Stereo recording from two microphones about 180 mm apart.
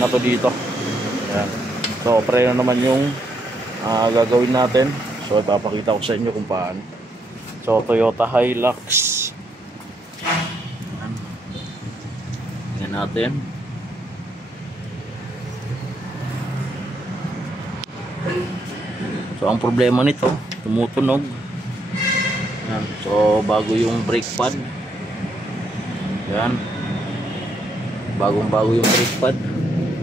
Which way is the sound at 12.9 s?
5° left (ahead or behind).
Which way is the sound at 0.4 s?
10° right (ahead or behind).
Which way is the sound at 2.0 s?
15° right (ahead or behind).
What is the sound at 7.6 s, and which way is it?
Speech, 10° right (ahead or behind).